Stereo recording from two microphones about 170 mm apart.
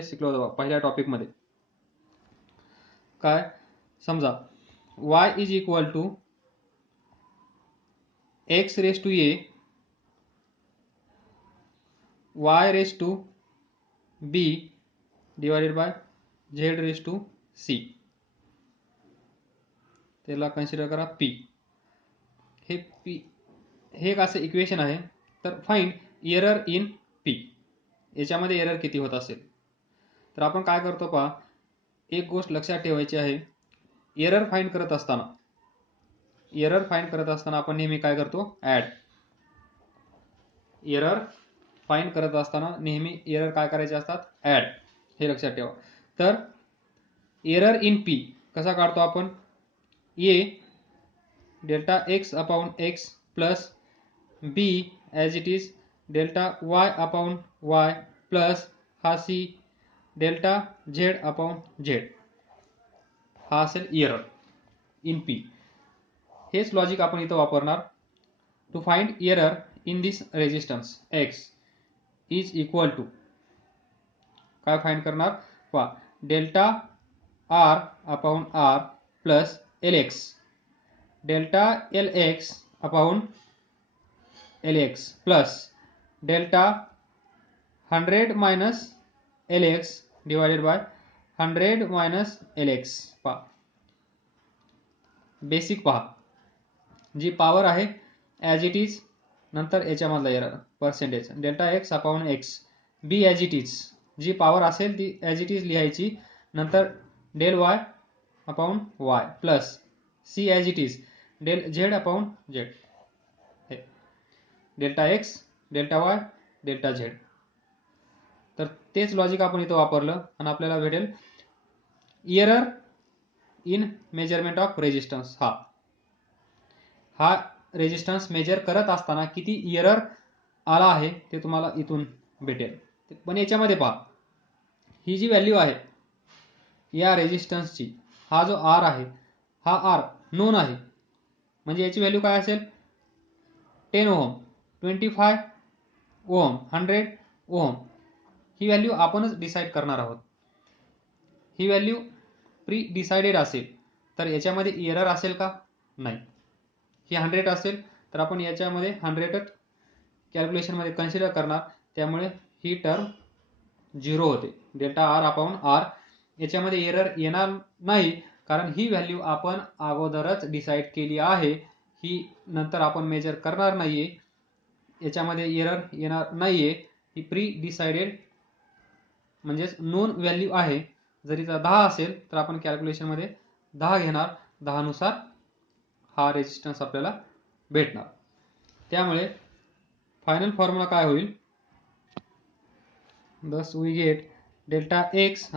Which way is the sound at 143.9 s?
25° left (ahead or behind).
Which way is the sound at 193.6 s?
35° left (ahead or behind).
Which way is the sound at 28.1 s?
30° left (ahead or behind).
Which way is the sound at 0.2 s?
40° left (ahead or behind).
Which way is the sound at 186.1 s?
25° left (ahead or behind).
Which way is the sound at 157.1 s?
25° left (ahead or behind).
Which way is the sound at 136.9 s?
25° left (ahead or behind).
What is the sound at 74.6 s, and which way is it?
Speech, 30° left (ahead or behind).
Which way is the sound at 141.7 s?
30° left (ahead or behind).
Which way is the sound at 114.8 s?
25° left (ahead or behind).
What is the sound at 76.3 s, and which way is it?
Speech, 30° left (ahead or behind).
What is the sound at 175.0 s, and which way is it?
Speech, 25° left (ahead or behind).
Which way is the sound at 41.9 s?
35° left (ahead or behind).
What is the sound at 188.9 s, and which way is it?
Speech, 25° left (ahead or behind).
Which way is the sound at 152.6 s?
30° left (ahead or behind).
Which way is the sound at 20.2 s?
35° left (ahead or behind).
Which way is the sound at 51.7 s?
35° left (ahead or behind).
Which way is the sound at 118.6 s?
25° left (ahead or behind).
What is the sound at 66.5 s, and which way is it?
Speech, 30° left (ahead or behind).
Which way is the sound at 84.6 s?
25° left (ahead or behind).